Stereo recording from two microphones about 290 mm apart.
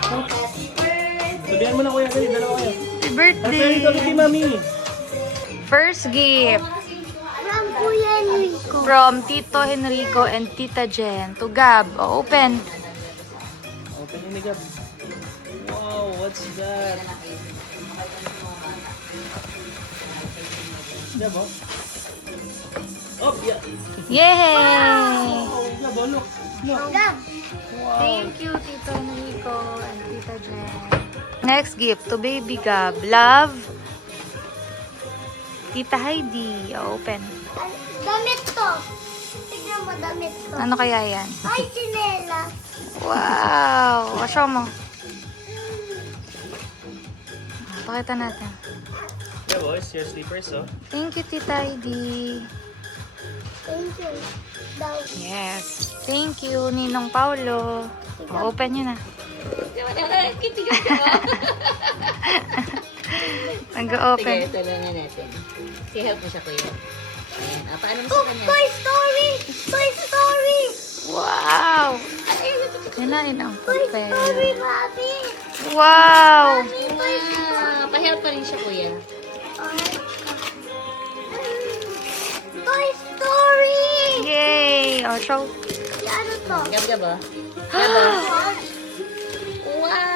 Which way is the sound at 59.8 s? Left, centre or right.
Left.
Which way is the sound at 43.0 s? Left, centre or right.
Centre.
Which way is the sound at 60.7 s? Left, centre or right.
Centre.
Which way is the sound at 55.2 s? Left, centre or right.
Centre.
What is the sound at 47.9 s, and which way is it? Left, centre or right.
Speech, centre.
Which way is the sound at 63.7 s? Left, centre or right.
Centre.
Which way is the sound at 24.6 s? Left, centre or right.
Centre.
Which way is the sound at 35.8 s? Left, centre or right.
Centre.